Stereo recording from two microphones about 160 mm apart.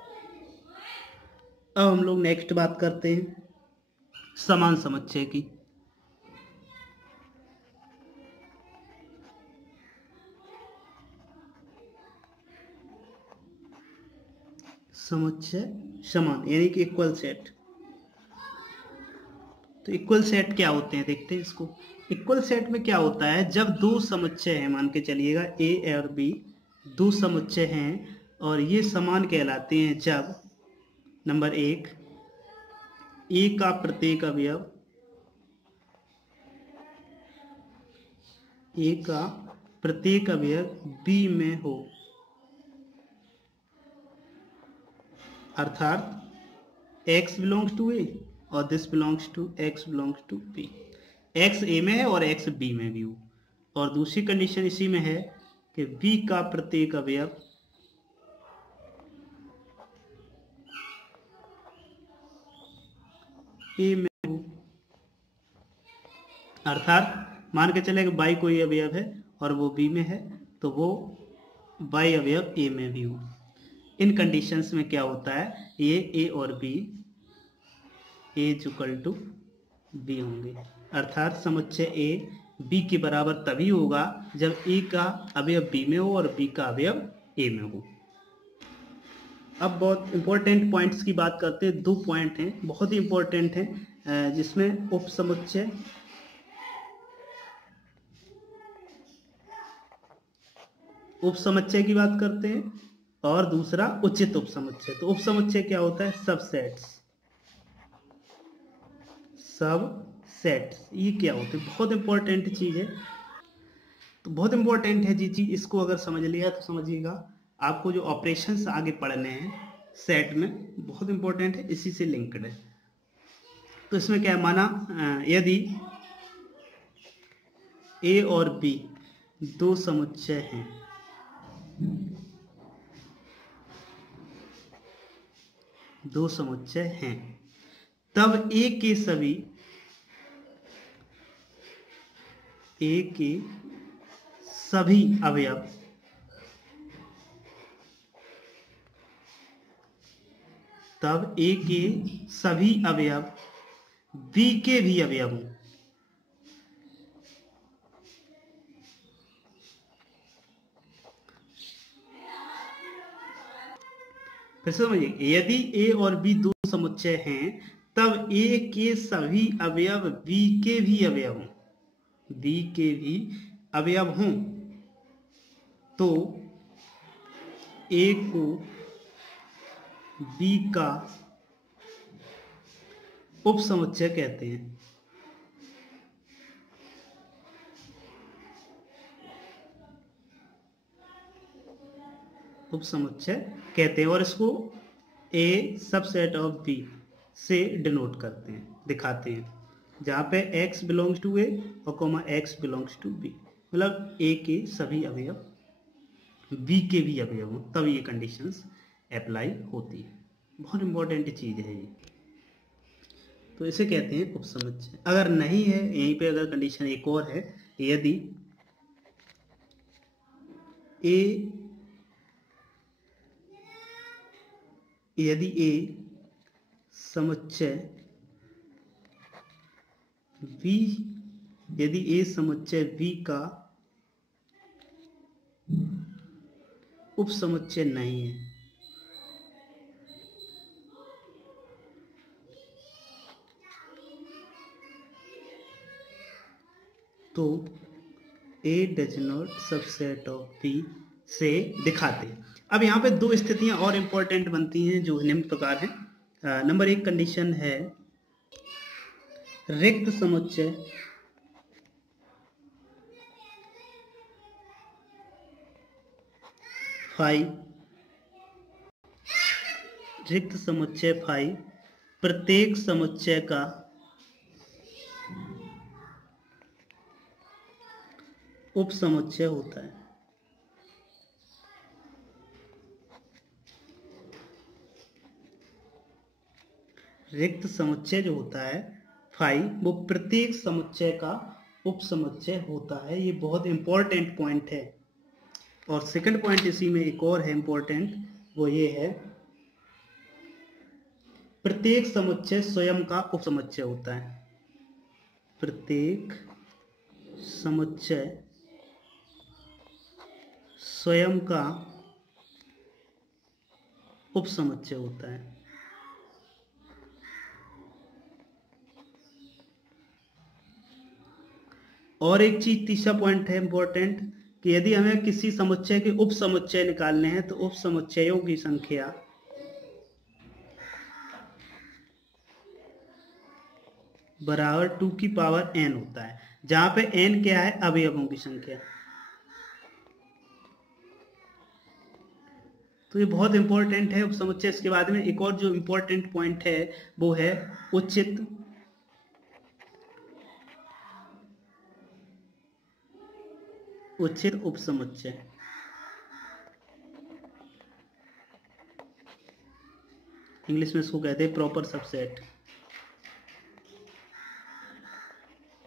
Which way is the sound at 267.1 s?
5° right (ahead or behind).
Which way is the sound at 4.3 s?
10° right (ahead or behind).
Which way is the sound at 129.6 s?
5° right (ahead or behind).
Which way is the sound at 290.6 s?
25° right (ahead or behind).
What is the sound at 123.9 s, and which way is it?
Speech, 10° right (ahead or behind).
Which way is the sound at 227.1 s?
5° right (ahead or behind).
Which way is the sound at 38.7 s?
10° right (ahead or behind).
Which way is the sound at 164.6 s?
10° right (ahead or behind).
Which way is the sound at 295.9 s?
15° right (ahead or behind).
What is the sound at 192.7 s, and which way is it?
Speech, 5° right (ahead or behind).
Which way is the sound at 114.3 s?
5° right (ahead or behind).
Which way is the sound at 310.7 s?
30° right (ahead or behind).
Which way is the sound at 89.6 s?
15° right (ahead or behind).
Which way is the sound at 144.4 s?
5° right (ahead or behind).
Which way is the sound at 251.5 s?
Centre (ahead or behind).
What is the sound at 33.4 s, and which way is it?
Speech, 5° right (ahead or behind).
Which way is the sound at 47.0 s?
5° right (ahead or behind).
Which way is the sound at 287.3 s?
5° right (ahead or behind).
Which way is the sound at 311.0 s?
10° right (ahead or behind).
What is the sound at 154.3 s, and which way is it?
Speech, 5° right (ahead or behind).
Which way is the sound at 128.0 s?
10° right (ahead or behind).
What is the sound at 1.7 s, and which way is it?
A man's voice, 5° right (ahead or behind).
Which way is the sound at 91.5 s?
10° right (ahead or behind).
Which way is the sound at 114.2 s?
10° right (ahead or behind).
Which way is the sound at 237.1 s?
5° right (ahead or behind).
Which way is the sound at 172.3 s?
10° right (ahead or behind).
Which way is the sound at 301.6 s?
25° right (ahead or behind).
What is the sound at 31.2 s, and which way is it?
Speech, 5° right (ahead or behind).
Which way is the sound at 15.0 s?
10° right (ahead or behind).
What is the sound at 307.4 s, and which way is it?
Speech, 10° right (ahead or behind).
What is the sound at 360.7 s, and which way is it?
A man's voice, 10° right (ahead or behind).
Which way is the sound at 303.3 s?
10° right (ahead or behind).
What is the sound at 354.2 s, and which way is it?
A man's voice, 15° right (ahead or behind).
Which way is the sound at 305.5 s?
10° right (ahead or behind).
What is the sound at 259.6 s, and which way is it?
Speech, 15° right (ahead or behind).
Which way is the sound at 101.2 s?
10° right (ahead or behind).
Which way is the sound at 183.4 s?
5° right (ahead or behind).